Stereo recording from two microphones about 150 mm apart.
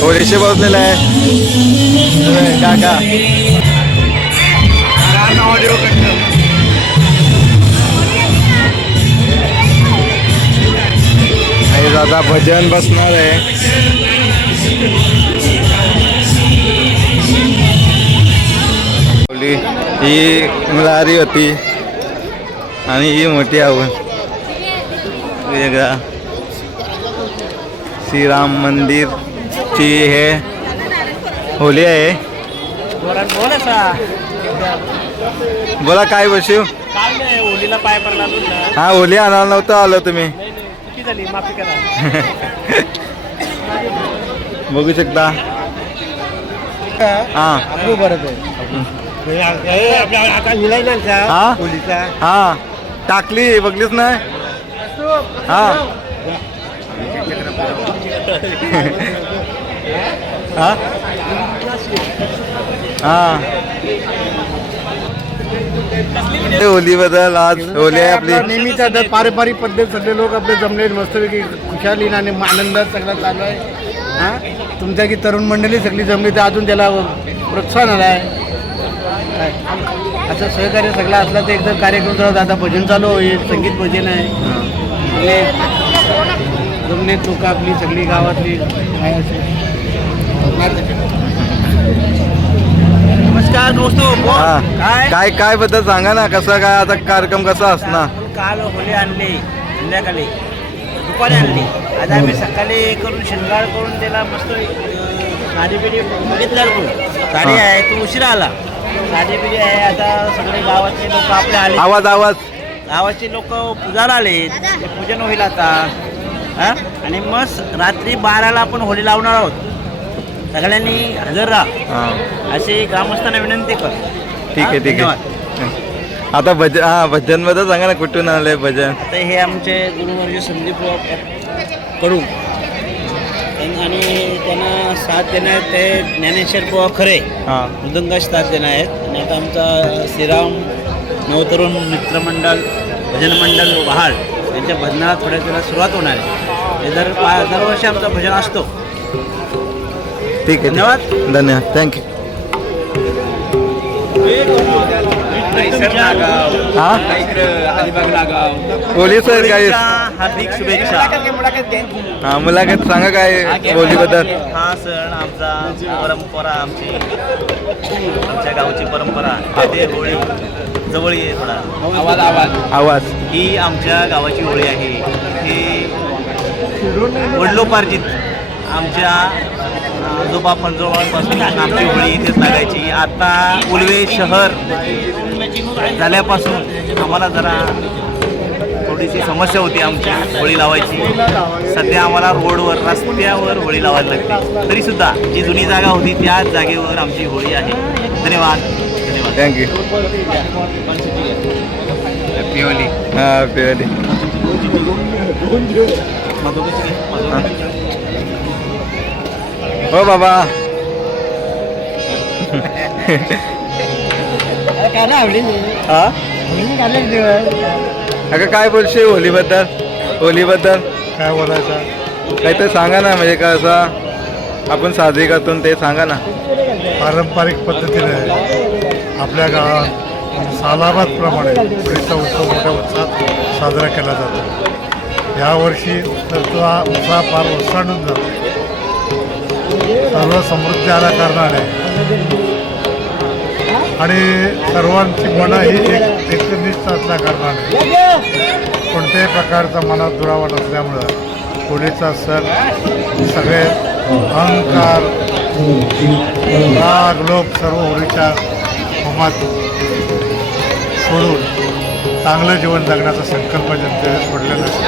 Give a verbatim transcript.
रेषे पोहोचलेला आहे काका. आता भजन बसणार आहे. ही लारी होती आणि ही मोठी आव्हान वेगळा श्रीराम मंदिरची हे होली आहे. बोला काय बसू. होलीला पाय पडला हा होली आणायला नव्हतं आलो तुम्ही. माफी करा. बघू शकता हा हा टाकली बघलीच नाही हा हा हा होली बद्दल आज होली आहे आपली नेहमीचा दर पारंपरिक पद्धत. सगळे लोक आपले जमले मस्तपैकी खुशालीन आणि आनंदात सगळं चालू आहे. हां तुमच्या की तरुण मंडळी सगळी जमली तर अजून त्याला प्रोत्साहन आलं आहे. असं सहकार्य सगळं असलं तर एकदम कार्यक्रम चालू. आता भजन चालू होईल. संगीत भजन आहे. जमले लोक आपली सगळी गावातली काय असेल. नमस्कार दोस्तो. काय काय काय बद्दल सांगा ना. कसं काय आता कार्यक्रम कसा असणार. काल होली आणली संध्याकाळी दुपारी आणली. आज आम्ही सकाळी करून शृंगार करून त्याला मस्त साडी बिडी बघितलं. साडी आहे तो उशिरा आला. साडी बिडी आहे. आता सगळे गावातले लोक आपले आले. आवाज आवाज गावाचे लोक पूजाला आले. पूजन होईल आता. हां आणि मग रात्री बाराला आपण होली लावणार आहोत. सगळ्यांनी हजर राहा अशी ग्रामस्थांना विनंती कर. ठीक आहे ठीक आहे. आता भजन हा भजन मध्ये सांगा ना कुठून आले भजन. आता हे आमचे गुरुवर्य संदीप कडू आणि त्यांना साथ देणार आहेत ते ज्ञानेश्वर बुवा खरे मृदंगाची साथ देणार आहेत. आणि आता आमचा श्रीराम नवतरुण मित्रमंडळ भजन मंडळ बहाळ यांच्या भजनाला थोड्या वेळा सुरुवात होणार आहे. हे दर दरवर्षी आमचा भजन असतो. ठीक आहे धन्यवाद धन्यवाद थँक्यू. पोलीस काय हार्दिक शुभेच्छा. हा मुलाखत सांगा काय होली बद्दल. हा सण आमचा परंपरा आमची आमच्या गावची परंपरा ते होळी जवळ ये थोडा आवाज आवाज आवाज ही आमच्या गावाची होळी आहे. ही वडलोपार्जित आमच्या आजोबा पंजोबांपासून आमची होळी इथेच लागायची. आता उलवे शहर झाल्यापासून आम्हाला जरा थोडीशी समस्या होती आमची होळी लावायची. सध्या आम्हाला रोडवर रस्त्यावर होळी लावायला लागते. तरीसुद्धा जी जुनी जागा होती त्याच जागेवर आमची होळी आहे. धन्यवाद धन्यवाद थँक्यू. Happy Holy. हां हॅपी होली. हो बाबा अगं काय बोलशील होलीबद्दल. होलीबद्दल काय बोलायचं काही तर सांगा ना. म्हणजे कसं आपण साजरी करतो ते सांगा ना. पारंपरिक पद्धतीने आपल्या गावात सालाबादप्रमाणे होळीचा उत्सव मोठ्या उत्साहात साजरा केला जातो. यावर्षी तर तो हा उत्साह फार ओसंडून जातो. सर्व समृद्धी आल्या कारणाने आणि सर्वांची मनं ही एक एकनिष्ठ असल्या कारणाने कोणत्याही प्रकारचा मनात दुरावा नसल्यामुळं होळीचा सण सगळे अहंकार राग लोक सर्व होळीच्या होमात सोडून चांगलं जीवन जगण्याचा संकल्प जनतेने सोडलेला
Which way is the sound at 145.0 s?
20° left (ahead or behind).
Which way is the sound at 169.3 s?
20° left (ahead or behind).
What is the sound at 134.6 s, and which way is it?
Speech, 60° left (ahead or behind).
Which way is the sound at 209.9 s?
5° left (ahead or behind).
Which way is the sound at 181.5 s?
20° left (ahead or behind).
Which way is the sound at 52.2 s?
5° left (ahead or behind).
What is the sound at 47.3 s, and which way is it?
A man's voice, 10° left (ahead or behind).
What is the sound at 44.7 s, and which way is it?
A man's voice, 35° left (ahead or behind).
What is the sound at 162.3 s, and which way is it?
A man's voice, 10° left (ahead or behind).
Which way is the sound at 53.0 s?
15° left (ahead or behind).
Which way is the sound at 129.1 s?
20° left (ahead or behind).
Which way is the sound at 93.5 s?
10° left (ahead or behind).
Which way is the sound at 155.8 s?
5° right (ahead or behind).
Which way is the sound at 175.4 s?
20° left (ahead or behind).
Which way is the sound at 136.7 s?
50° left (ahead or behind).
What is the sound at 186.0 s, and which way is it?
A man's voice, 15° left (ahead or behind).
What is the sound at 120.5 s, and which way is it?
A man's voice, 15° left (ahead or behind).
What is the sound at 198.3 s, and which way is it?
A man's voice, 15° left (ahead or behind).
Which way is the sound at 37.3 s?
25° left (ahead or behind).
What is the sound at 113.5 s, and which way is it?
A man's voice, 25° left (ahead or behind).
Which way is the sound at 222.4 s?
10° left (ahead or behind).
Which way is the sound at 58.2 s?
30° left (ahead or behind).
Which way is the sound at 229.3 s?
15° left (ahead or behind).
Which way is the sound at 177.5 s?
20° left (ahead or behind).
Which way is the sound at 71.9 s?
5° left (ahead or behind).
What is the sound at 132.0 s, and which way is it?
Speech, 65° left (ahead or behind).